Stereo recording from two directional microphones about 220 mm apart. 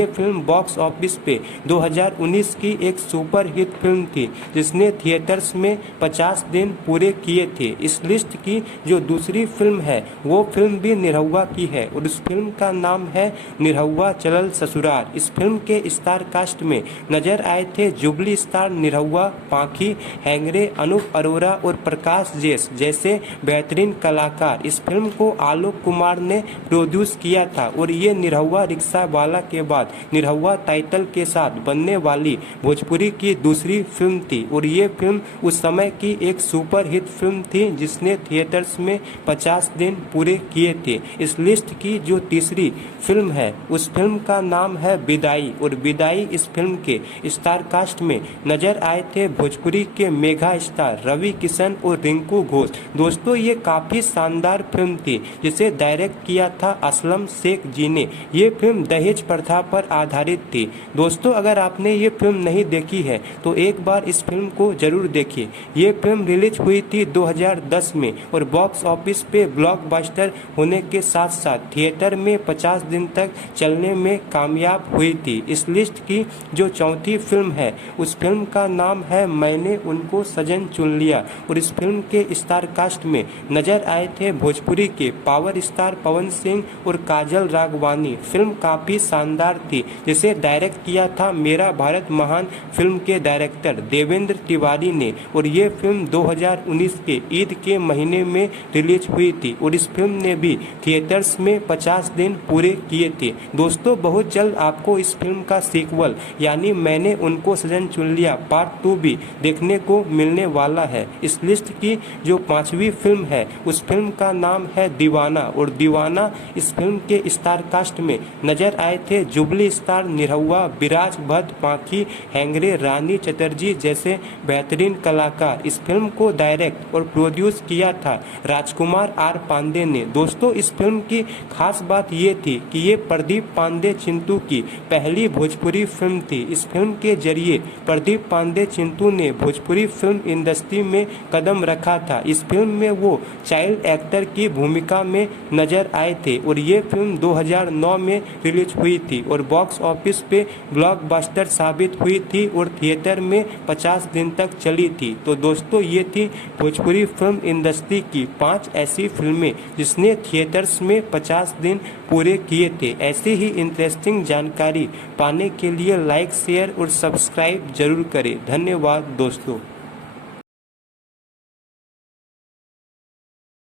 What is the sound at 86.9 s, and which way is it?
A man's voice, 30° left (ahead or behind).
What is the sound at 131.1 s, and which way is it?
Speech, 30° left (ahead or behind).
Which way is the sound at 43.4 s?
25° left (ahead or behind).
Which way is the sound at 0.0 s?
30° left (ahead or behind).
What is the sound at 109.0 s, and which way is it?
A man's voice, 30° left (ahead or behind).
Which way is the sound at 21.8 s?
30° left (ahead or behind).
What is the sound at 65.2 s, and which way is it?
Speech, 30° left (ahead or behind).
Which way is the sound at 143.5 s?
30° left (ahead or behind).